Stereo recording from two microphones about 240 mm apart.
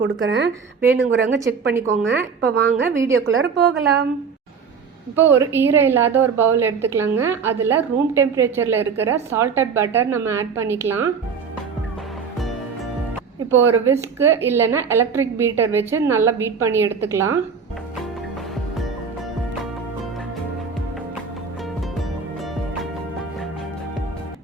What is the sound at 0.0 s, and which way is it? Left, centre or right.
A woman's voice, right.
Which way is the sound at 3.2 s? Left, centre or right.
Right.